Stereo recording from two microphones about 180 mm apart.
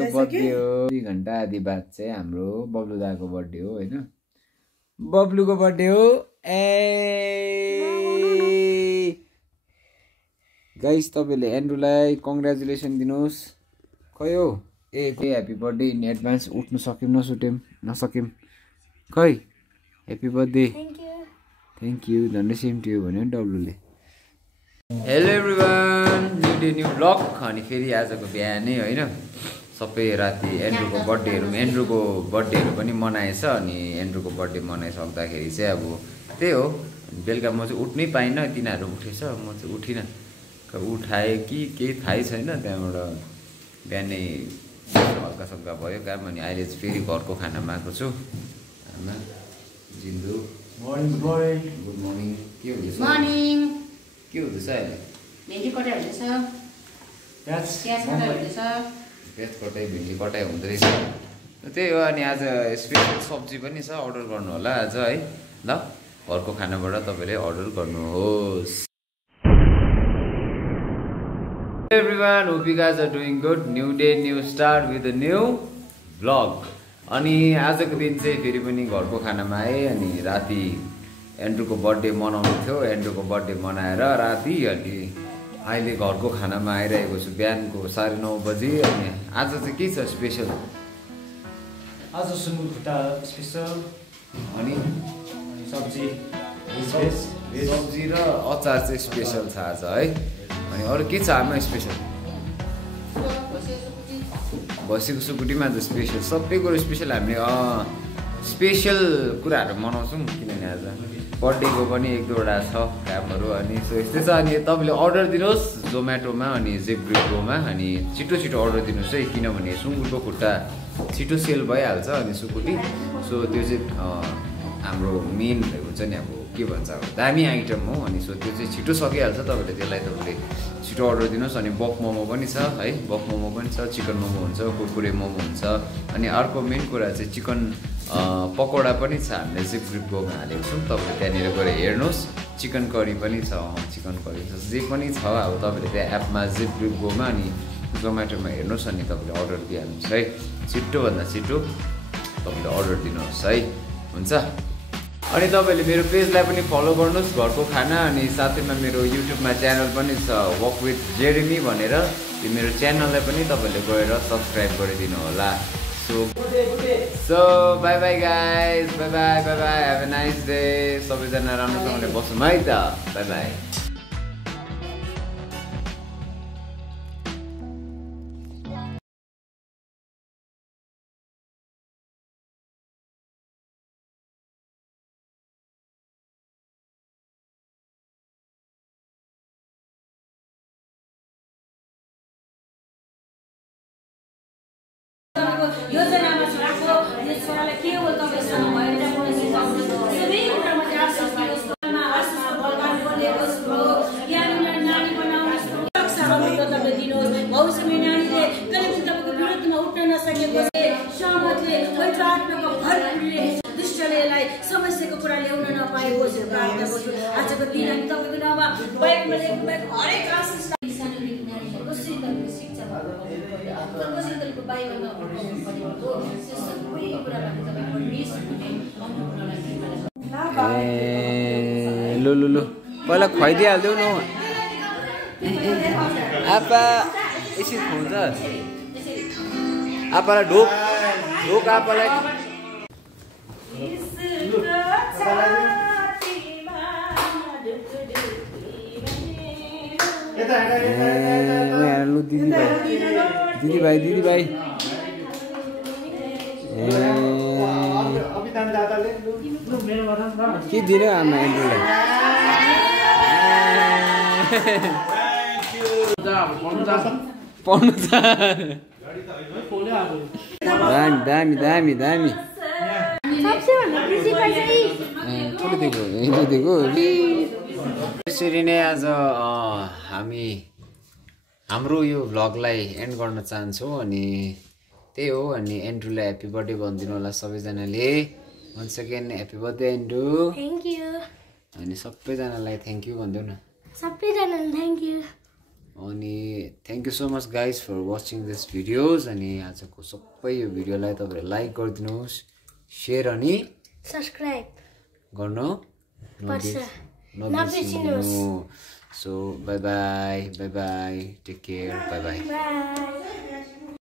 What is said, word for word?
birthday हो दुई घण्टा आधी बाद चाहिँ हाम्रो बब्लु दाको बर्थडे हो हैन बब्लुको बर्थडे हो ए गाइस तपाईले एन्ड्रुलाई कंग्रेचुलेसन दिनुस् खै हो ए ह्यापी बर्थडे इन एडभान्स उठ्नु सक्यौं नसुटेम नसक्यौं खै happy birthday thank you thank you धन्यवाद सेम टु यु भन्यो डब्लुले hello everyone new day new blog अनि फेरि आजको बिहानै हैन सबै राति एन्ड्रुको बर्थडेहरु एन्ड्रुको बर्थडेहरु पनि मनाएछ अनि एन्ड्रुको बर्थडे मनाइसक्दाखेरि चाहिँ अब त्यही हो बेलुका म चाहिँ उठ्नै पाइन तिनीहरु उठेछ म चाहिँ उठिन उठाए कि केही थाहै छैन त्यहाँबाट बिहानै हल्का सल्का भयो काम अनि अहिले चाहिँ फेरि घरको खाना मागेको छु आमा जिन्दु मर्निङ मर्निङ गुड मर्निङ के हुँदैछ मर्निङ के हुँदैछ अहिले भेन्डी कटाइ हुँदैछ प्याज प्याज कटाइ हुँदैछ प्याज कटाइ भेन्डी कटाइ हुँदै रहेछ त्यही हो अनि आज स्पेशल सब्जी पनि छ अर्डर गर्नु होला आज है ल घरको खानाबाट तपाईले अर्डर गर्नुहोस् everyone hope you guys are doing good new day new start with a new blog अनि आजको दिन चाहिँ फेरि पनि घरको खानामा आए अनि राति एन्ड्रुको बर्थडे मनाउनु थियो एन्ड्रुको बर्थडे मनाएर राति अनि अहिले घरको खानामा आइरहेको छु बिहानको साढे नौ बजी अनि आज चाहिँ के छ स्पेशल आज सुँगुर खुट्टा स्पेशल अनि सब्जी सब्जी र अचार चाहिँ स्पेशल छ आज है अनि अरु के छ आमा स्पेशल भैँसीको सुकुटीमा त स्पेशल सबै कुरो स्पेशल हामीले स्पेशल कुराहरू मनाउँछौँ किनभने आज बर्थडेको पनि एक दुईवटा छ कामहरू अनि सो यस्तै छ अनि तपाईँले अर्डर दिनुहोस् जोम्याटोमा अनि जेब्रिकोमा अनि छिटो छिटो अर्डर दिनुहोस् है किनभने सुँगुरको खुट्टा छिटो सेल भइहाल्छ अनि सुकुटी सो त्यो चाहिँ हाम्रो मेन हुन्छ नि अब के भन्छ अब दामी आइटम हो अनि सो त्यो चाहिँ छिटो सकिहाल्छ तपाईँले त्यसलाई तपाईँले छिटो अर्डर दिनुहोस् अनि बफ मोमो पनि छ है बफ मोमो पनि छ चिकन मोमो हुन्छ कुरकुरे मोमो हुन्छ अनि अर्को मेन कुरा चाहिँ चिकन पकौडा पनि छ हामीले जिपग्रिपको हालेको छौँ तपाईँले त्यहाँनिर गएर हेर्नुहोस् चिकन करी पनि छ चिकन करी छ जे पनि छ अब तपाईँले त्यहाँ एपमा जिपग्रिपकोमा अनि जोम्याटोमा हेर्नुहोस् अनि तपाईँले अर्डर दिइहाल्नुहोस् है छिट्टोभन्दा छिट्टो तपाईँले अर्डर दिनुहोस् है हुन्छ अनि तपाईले मेरो पेजलाई पनि फलो गर्नुहोस् घरको खाना अनि साथैमा मेरो युट्युबमा च्यानल पनि छ वक विथ जेरेमी भनेर त्यो मेरो च्यानललाई पनि तपाईले गएर सब्स्क्राइब गरिदिनु होला सो so by by guys by by by by have a nice day सबैजना राम्रोसँगले बसौँ है त बाई बाई योजनामा छोराको यो छोरालाई के हो तपाईसँग भएर चाहिँ सिकाउनु सबै कुरामा चाहिँ आश्वासमा आश्वासमा बलगानको लिएको छु यहाँ नानी बनाउन सुरक्षा तपाईँले दिनुहोस् भविष्यमा नानीले कहिले पनि तपाईँको विरुद्धमा उठ्न नसकेको सहमतले पवित्र आत्माको भरपूरले दुष्टले यसलाई समस्याको कुरा ल्याउन नपाएको छ प्रार्थना गर्छु आजको दिन हामी तपाईँको नाममा बाइकमा लेख्नु भएको हरेक आशिष सानो नानीहरूको कसरी तपाईँको शिक्षा कसरी तपाईँको बाइबलमा पढाउनु परेको त्यो सबै कुराबाट तपाईँको मिस हुने अनुकूललाई ए लु लु लु पहिला खुवाइदिइहाल्देऊ न आपा यसरी खुवाउँछ आपालाई ढोक ढोक आपालाई लु दिदी भाइ दिदी भाइ दिदी भाइ के दिनु आमा एन्ड्रुलाई पढ्नु छ दामी दामी दामी यसरी नै आज हामी हाम्रो यो भ्लगलाई एन्ड गर्न चाहन्छौँ अनि त्यही हो अनि एन्ड्रुलाई ह्याप्पी बर्थडे भनिदिनु होला सबैजनाले once again happy birthday Andrew thank you अनि सबैजनालाई थ्याङ्क यू भन्देऊ न सबैजनालाई थ्याङ्क यू अनि thank you so much guys for watching this videos अनि आजको सबै यो भिडियोलाई तपाईँहरू लाइक गरिदिनुहोस् सेयर अनि सब्सक्राइब गर्नु नबिर्सिनुहोस् so by by by bye take care by by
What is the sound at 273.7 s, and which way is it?
Chatter, 5° right (ahead or behind).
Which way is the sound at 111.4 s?
10° left (ahead or behind).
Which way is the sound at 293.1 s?
35° right (ahead or behind).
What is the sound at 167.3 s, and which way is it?
Music, 5° left (ahead or behind).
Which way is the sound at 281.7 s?
Centre (ahead or behind).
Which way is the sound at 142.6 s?
Centre (ahead or behind).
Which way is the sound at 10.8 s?
25° right (ahead or behind).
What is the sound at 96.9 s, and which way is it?
Speech, 70° right (ahead or behind).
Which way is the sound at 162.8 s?
10° left (ahead or behind).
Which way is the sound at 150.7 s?
Centre (ahead or behind).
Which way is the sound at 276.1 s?
25° left (ahead or behind).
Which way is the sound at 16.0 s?
45° left (ahead or behind).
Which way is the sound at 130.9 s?
Centre (ahead or behind).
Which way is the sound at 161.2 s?
10° left (ahead or behind).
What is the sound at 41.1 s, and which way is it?
Speech, 10° left (ahead or behind).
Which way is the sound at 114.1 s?
10° left (ahead or behind).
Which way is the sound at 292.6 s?
15° right (ahead or behind).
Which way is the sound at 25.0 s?
5° left (ahead or behind).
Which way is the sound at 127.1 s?
5° right (ahead or behind).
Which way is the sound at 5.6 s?
55° left (ahead or behind).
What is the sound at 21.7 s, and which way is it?
Speech, 10° left (ahead or behind).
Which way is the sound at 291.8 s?
Centre (ahead or behind).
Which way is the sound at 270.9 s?
10° right (ahead or behind).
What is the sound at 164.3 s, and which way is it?
Music, 10° left (ahead or behind).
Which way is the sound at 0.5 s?
5° left (ahead or behind).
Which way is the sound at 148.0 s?
Centre (ahead or behind).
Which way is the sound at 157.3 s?
Centre (ahead or behind).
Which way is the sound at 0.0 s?
Centre (ahead or behind).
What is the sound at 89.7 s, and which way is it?
Speech, 5° left (ahead or behind).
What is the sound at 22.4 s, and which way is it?
Speech, 5° left (ahead or behind).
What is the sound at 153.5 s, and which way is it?
Speech, 5° left (ahead or behind).